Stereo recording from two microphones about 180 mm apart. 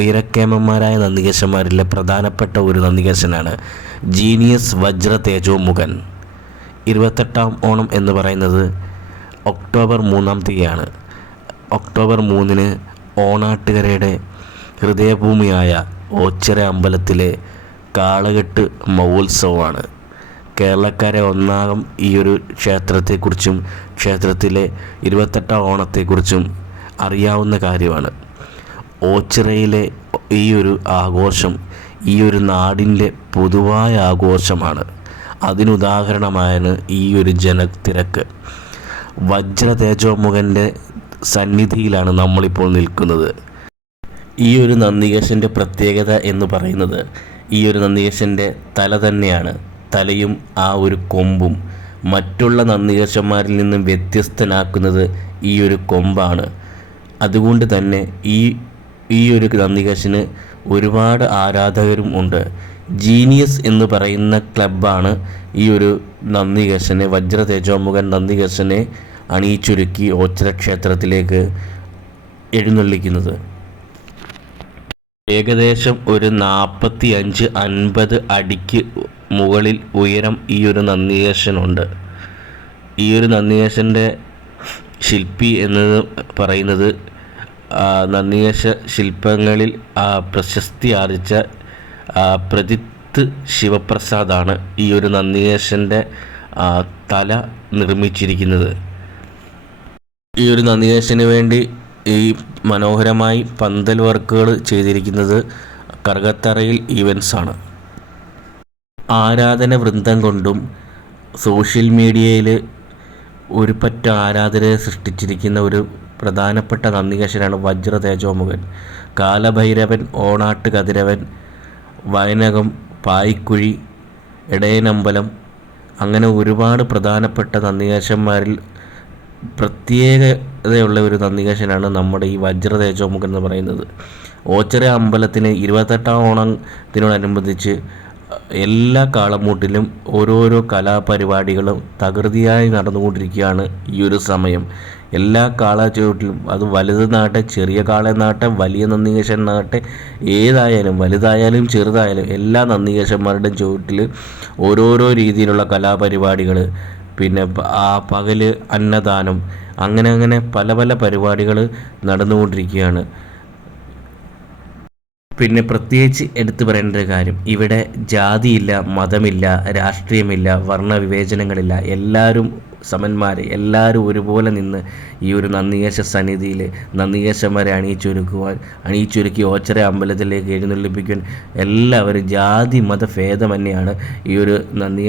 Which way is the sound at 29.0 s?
40° right (ahead or behind).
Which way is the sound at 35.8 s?
40° right (ahead or behind).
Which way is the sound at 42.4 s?
35° right (ahead or behind).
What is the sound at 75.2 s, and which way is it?
Speech, 25° right (ahead or behind).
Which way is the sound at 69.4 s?
30° right (ahead or behind).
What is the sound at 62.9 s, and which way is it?
Speech, 85° right.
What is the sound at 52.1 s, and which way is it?
Speech, 25° right (ahead or behind).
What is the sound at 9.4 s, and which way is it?
Speech, 40° right (ahead or behind).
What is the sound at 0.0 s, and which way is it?
Speech, 40° right (ahead or behind).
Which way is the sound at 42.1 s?
20° right (ahead or behind).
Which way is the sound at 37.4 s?
30° right (ahead or behind).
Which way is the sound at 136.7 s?
25° right (ahead or behind).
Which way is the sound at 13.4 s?
40° right (ahead or behind).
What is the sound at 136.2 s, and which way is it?
Speech, 15° right (ahead or behind).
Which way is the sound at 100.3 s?
25° right (ahead or behind).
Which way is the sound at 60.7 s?
30° right (ahead or behind).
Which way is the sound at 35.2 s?
40° right (ahead or behind).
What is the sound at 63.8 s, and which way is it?
Speech, 25° right (ahead or behind).